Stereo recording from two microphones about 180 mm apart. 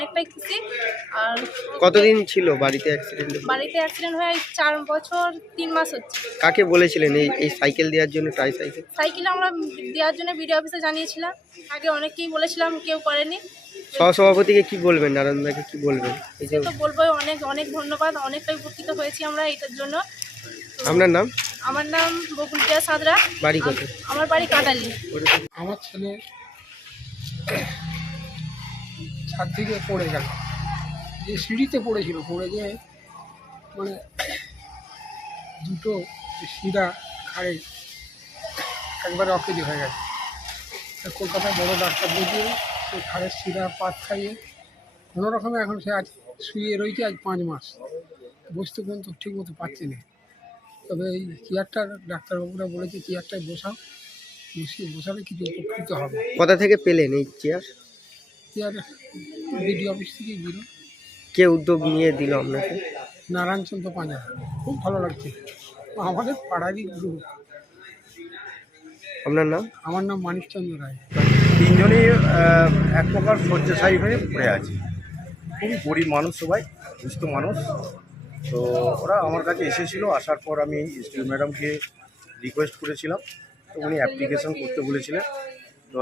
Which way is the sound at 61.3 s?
Centre (ahead or behind).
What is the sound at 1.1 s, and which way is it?
Cutlery, 5° right (ahead or behind).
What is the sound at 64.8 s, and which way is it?
Speech, centre (ahead or behind).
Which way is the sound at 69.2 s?
Centre (ahead or behind).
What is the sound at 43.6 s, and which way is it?
Speech, centre (ahead or behind).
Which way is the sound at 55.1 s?
Centre (ahead or behind).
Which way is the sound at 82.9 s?
Centre (ahead or behind).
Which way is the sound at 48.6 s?
25° right (ahead or behind).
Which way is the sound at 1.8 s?
Centre (ahead or behind).